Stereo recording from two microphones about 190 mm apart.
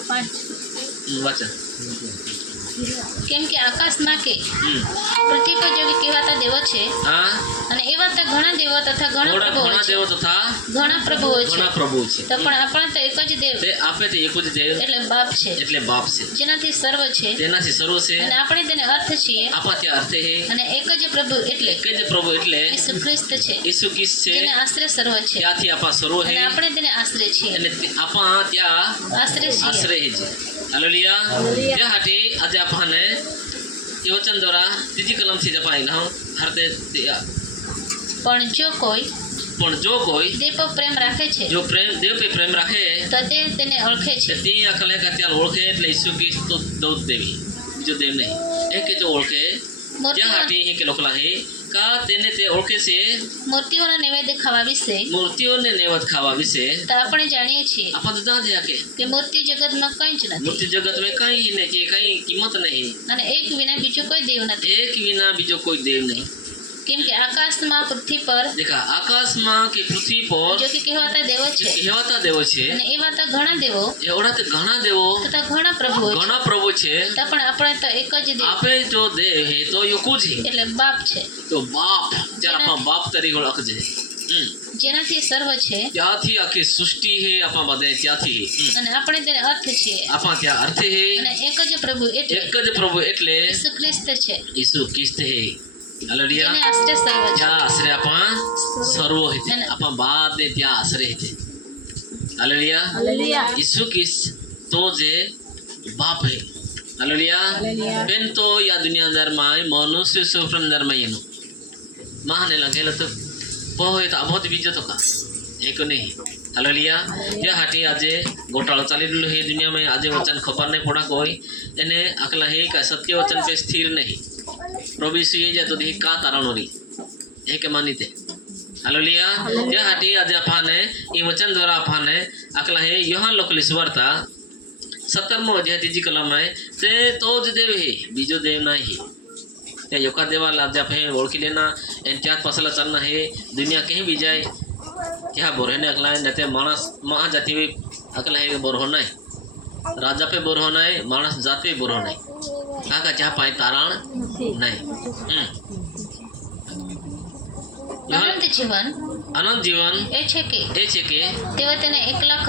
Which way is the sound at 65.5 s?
45° left (ahead or behind).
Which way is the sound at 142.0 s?
45° left (ahead or behind).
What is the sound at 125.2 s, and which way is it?
Speech, 45° left (ahead or behind).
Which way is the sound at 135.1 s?
45° left (ahead or behind).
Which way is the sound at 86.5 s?
45° left (ahead or behind).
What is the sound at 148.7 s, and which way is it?
A man's voice, 45° left (ahead or behind).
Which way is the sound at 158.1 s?
45° left (ahead or behind).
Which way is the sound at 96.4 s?
45° left (ahead or behind).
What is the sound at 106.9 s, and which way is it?
Speech, 45° left (ahead or behind).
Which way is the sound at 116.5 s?
45° left (ahead or behind).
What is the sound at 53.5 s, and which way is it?
A woman's voice, 45° left (ahead or behind).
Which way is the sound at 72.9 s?
45° left (ahead or behind).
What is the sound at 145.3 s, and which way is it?
A man's voice, 45° left (ahead or behind).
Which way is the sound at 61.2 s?
45° left (ahead or behind).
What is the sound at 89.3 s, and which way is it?
A man's voice, 45° left (ahead or behind).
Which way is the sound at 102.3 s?
45° left (ahead or behind).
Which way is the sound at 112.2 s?
45° left (ahead or behind).